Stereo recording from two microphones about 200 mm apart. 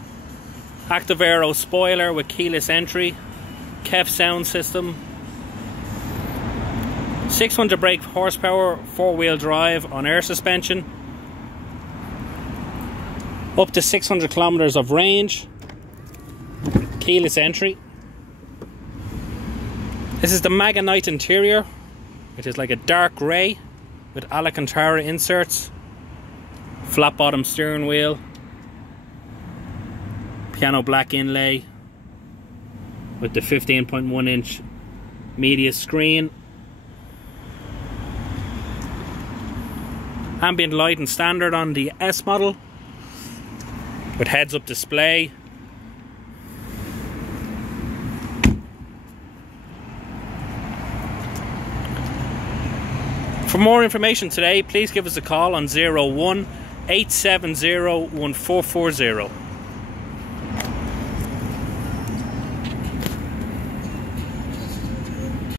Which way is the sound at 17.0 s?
25° right (ahead or behind).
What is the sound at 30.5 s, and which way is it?
Speech, 15° left (ahead or behind).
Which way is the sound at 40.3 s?
5° left (ahead or behind).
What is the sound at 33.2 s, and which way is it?
Speech, 40° left (ahead or behind).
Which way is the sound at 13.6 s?
15° right (ahead or behind).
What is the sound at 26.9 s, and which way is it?
Speech, 5° left (ahead or behind).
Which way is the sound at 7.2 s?
10° left (ahead or behind).